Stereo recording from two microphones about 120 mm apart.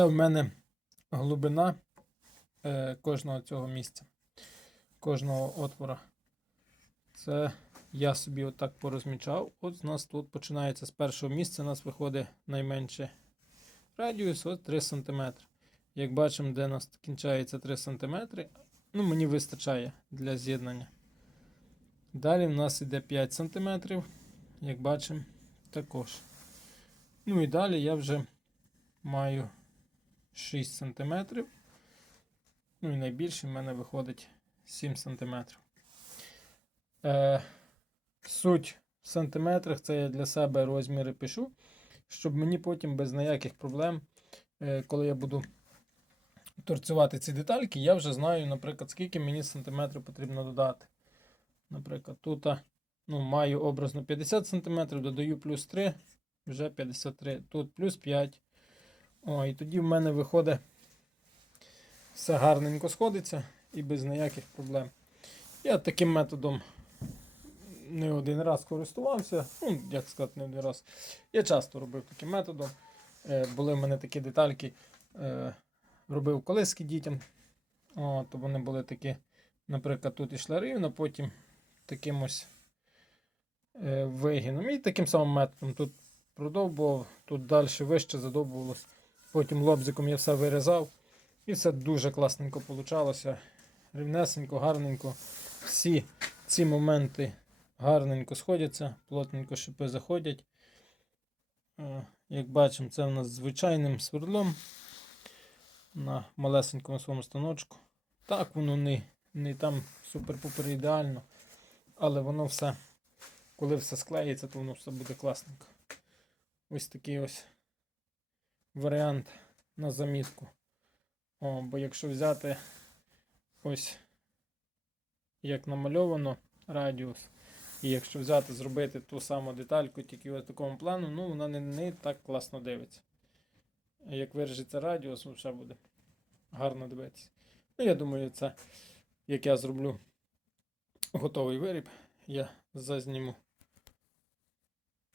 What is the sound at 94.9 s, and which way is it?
Speech, 30° right (ahead or behind).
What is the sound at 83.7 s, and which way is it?
Speech, 5° right (ahead or behind).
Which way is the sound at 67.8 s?
5° right (ahead or behind).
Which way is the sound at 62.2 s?
5° right (ahead or behind).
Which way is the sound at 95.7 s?
10° right (ahead or behind).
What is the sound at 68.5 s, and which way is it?
Speech, 20° left (ahead or behind).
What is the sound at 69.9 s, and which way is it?
Speech, 5° right (ahead or behind).